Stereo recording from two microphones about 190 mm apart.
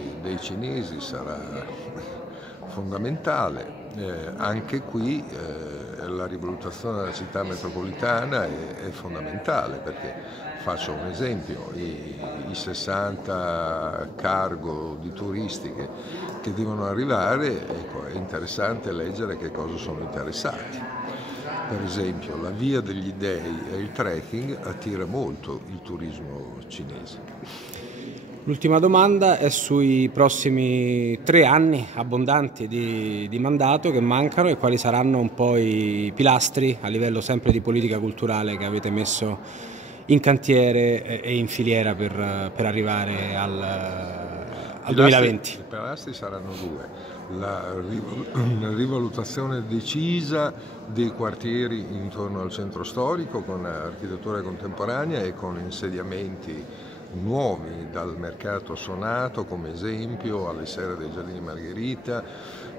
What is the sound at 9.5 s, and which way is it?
Speech, centre (ahead or behind).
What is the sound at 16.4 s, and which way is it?
Speech, centre (ahead or behind).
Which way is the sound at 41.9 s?
40° right (ahead or behind).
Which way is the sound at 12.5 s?
5° left (ahead or behind).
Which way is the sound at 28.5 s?
40° right (ahead or behind).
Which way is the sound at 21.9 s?
5° left (ahead or behind).